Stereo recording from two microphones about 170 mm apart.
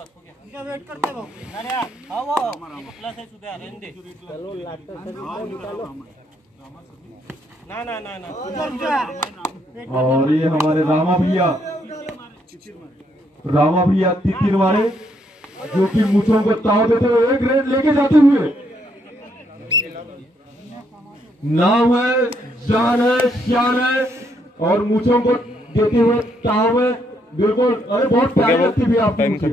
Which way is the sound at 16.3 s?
25° right (ahead or behind).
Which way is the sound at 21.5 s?
5° right (ahead or behind).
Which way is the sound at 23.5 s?
65° left (ahead or behind).